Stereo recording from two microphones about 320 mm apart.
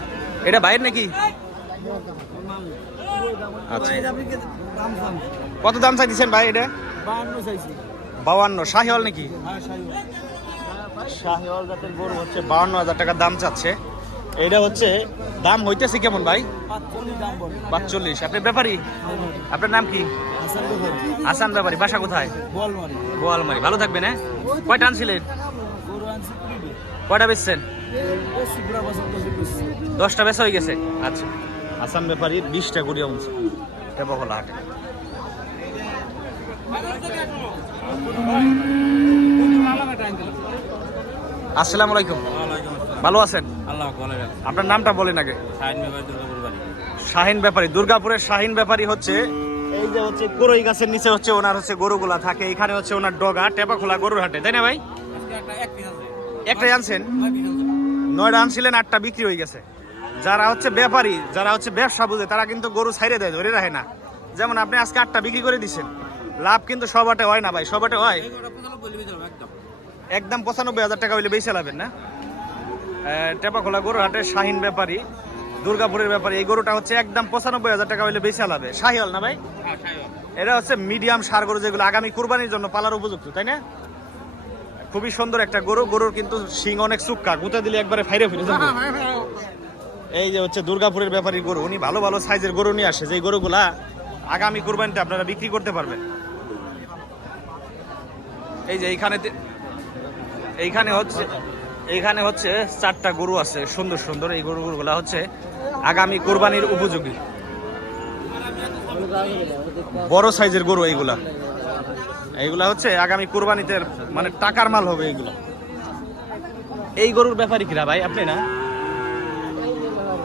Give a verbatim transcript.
এটা বাইরের নাকি? আচ্ছা, কত দাম চাইছেন ভাই এটা? বাউান্ন। শাহিওয়াল নাকি? শাহিওয়াল জাতের গরু হচ্ছে বাউান্ন হাজার টাকা দাম চাচ্ছে। এটা হচ্ছে দাম হইতেছে কেমন ভাই? পাঁচচল্লিশ। আপনি ব্যাপারী? আপনার নাম কি? হাসান ব্যাপারী। বাসা কোথায়? বোয়ালমারি। ভালো থাকবেন। হ্যাঁ, কয়টা আনছিলেন? কয়টা বেচছেন? দশটা বেচা হয়ে গেছে। আচ্ছা, হাসান ব্যাপারী বিশটা গরু আনছে বহলা হাটে। আসসালামু আলাইকুম। ভালো আছেন? আপনার নামটা বলেন আগে। শাহিন ব্যাপারী, দুর্গাপুরের শাহিন ব্যাপারী হচ্ছে এই যে হচ্ছে করই গাছের নিচে হচ্ছে ওনার হচ্ছে গরুগুলা থাকে। এখানে হচ্ছে ওনার ডগা টেপা খোলা গরুর হাটে, তাই না ভাই? একটাই আনছেন? নয়টা আনছিলেন, আটটা বিক্রি হয়ে গেছে। যারা হচ্ছে ব্যাপারী, যারা হচ্ছে ব্যবসা বুঝে, তারা কিন্তু গরু ছাইড়ে দেয়, ধরে রাখে না। যেমন আপনি আজকে আটটা বিক্রি করে দিচ্ছেন, লাভ কিন্তু সবাটে হয় না ভাই। সবাটে হয় একদম পঁচানব্বই হাজার টাকা হইলে বেচে লাভেন না। টেপা খোলা গরুর হাটে শাহিন ব্যাপারী, দুর্গাপুরের ব্যাপারী। এই গরুটা হচ্ছে একদম পঁচানব্বই হাজার টাকা হইলে বেচে লাভে। শাহিওয়াল না ভাই? এটা হচ্ছে মিডিয়াম সার গরু, যেগুলো আগামী কুরবানির জন্য পালার উপযুক্ত, তাই না? খুবই সুন্দর একটা গরু। গরুর কিন্তু শিং অনেক চুক্কা, গুঁতে দিলে একবারে ফাইরে ফিরে যাবে। এই যে হচ্ছে দুর্গাপুরের ব্যাপারীর গরু, উনি ভালো ভালো সাইজের গরু নিয়ে আসে, যে গরুগুলা আগামী কুরবানিতে আপনারা বিক্রি করতে পারবেন। এই যে এইখানে এইখানে হচ্ছে এইখানে হচ্ছে চারটা গরু আছে সুন্দর সুন্দর। এই গরুগুলা হচ্ছে আগামী কুরবানির উপযোগী, বড় সাইজের গরু। এইগুলা এইগুলা হচ্ছে আগামী কুরবানিতে মানে টাকার মাল হবে এইগুলো। এই গরুর ব্যাপারী কিরা ভাই? আপনি না?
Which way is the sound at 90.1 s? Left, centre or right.
Centre.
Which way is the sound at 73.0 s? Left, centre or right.
Centre.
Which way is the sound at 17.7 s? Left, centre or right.
Centre.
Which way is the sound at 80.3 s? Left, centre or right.
Centre.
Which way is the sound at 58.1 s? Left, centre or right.
Centre.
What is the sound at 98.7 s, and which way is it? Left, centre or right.
A man's voice, centre.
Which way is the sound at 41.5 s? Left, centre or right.
Centre.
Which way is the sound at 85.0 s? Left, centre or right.
Centre.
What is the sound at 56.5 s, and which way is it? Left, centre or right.
Speech, centre.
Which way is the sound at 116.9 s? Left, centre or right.
Centre.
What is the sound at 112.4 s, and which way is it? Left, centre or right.
A man's voice, centre.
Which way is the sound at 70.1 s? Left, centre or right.
Centre.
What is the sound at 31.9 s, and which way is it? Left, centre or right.
A man's voice, left.